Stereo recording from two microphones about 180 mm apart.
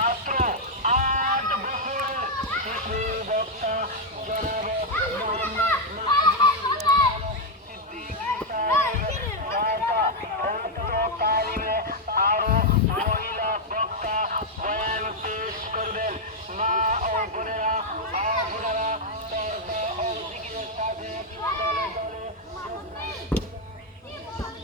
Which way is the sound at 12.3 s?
55° right (ahead or behind).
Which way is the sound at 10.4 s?
55° right (ahead or behind).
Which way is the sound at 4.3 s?
45° right (ahead or behind).